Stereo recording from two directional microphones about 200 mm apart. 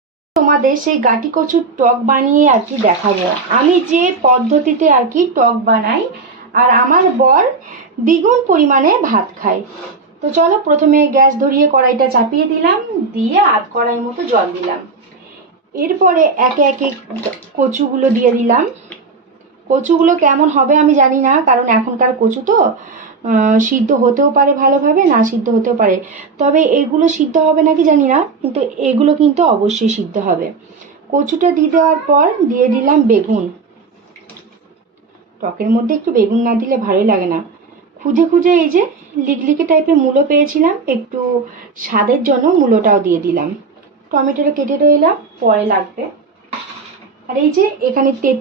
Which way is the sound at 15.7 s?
45° right (ahead or behind).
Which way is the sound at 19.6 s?
40° right (ahead or behind).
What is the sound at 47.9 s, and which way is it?
Speech, 45° right (ahead or behind).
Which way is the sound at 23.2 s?
40° right (ahead or behind).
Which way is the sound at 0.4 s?
40° right (ahead or behind).